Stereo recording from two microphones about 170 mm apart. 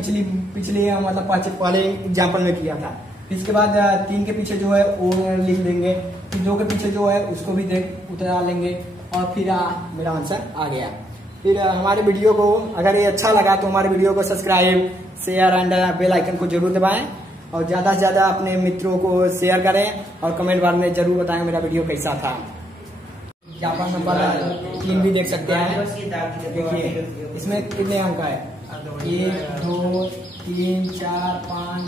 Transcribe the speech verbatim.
पिछली पिछले मतलब पाँच वाले एग्जाम्पल में किया था। इसके बाद तीन के पीछे जो है वो लिख देंगे, फिर दो के पीछे जो है उसको भी देख उतरा लेंगे और फिर आ, मेरा आंसर आ गया। फिर हमारे वीडियो को अगर ये अच्छा लगा तो हमारे वीडियो को subscribe, share and bell icon को जरूर दबाएं और ज्यादा से ज्यादा अपने मित्रों को शेयर करें और कमेंट बार में जरूर बताएं मेरा वीडियो कैसा था। एग्जाम्पल नंबर तीन भी देख सकते हैं, देखिए इसमें कितने अंक है, एक दो तीन चार पाँच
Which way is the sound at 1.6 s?
25° right (ahead or behind).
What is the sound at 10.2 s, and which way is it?
A man's voice, 30° right (ahead or behind).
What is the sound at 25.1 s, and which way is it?
Speech, 30° right (ahead or behind).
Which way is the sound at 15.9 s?
Centre (ahead or behind).